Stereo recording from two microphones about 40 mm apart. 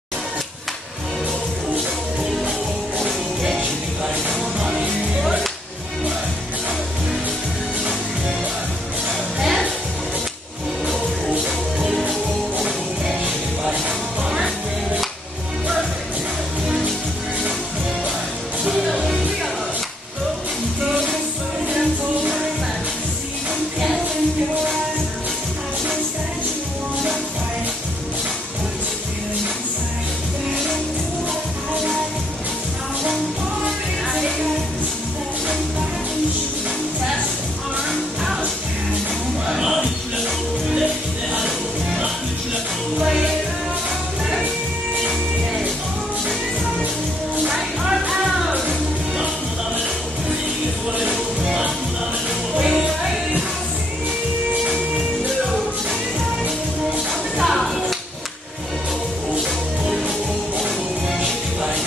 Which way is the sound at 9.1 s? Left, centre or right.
Centre.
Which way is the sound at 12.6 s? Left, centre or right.
Right.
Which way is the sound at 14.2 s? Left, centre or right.
Centre.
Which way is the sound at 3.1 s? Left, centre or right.
Centre.